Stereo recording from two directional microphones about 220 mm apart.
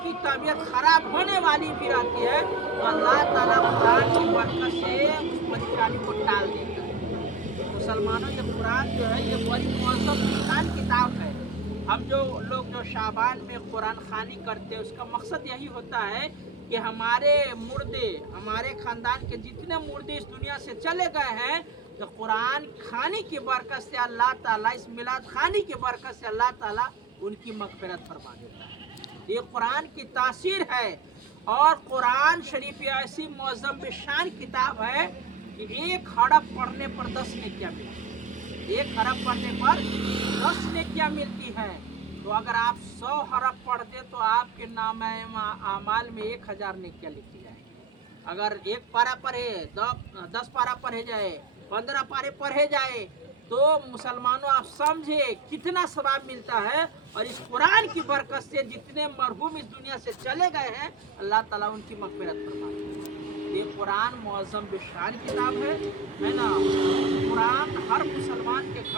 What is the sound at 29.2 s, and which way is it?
A woman's voice, 15° right (ahead or behind).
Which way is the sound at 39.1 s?
30° right (ahead or behind).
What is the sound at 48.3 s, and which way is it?
A man's voice, 15° right (ahead or behind).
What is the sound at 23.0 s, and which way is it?
A woman's voice, 15° right (ahead or behind).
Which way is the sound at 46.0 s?
15° right (ahead or behind).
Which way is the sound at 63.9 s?
15° right (ahead or behind).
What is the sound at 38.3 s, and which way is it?
Vehicle, 35° right (ahead or behind).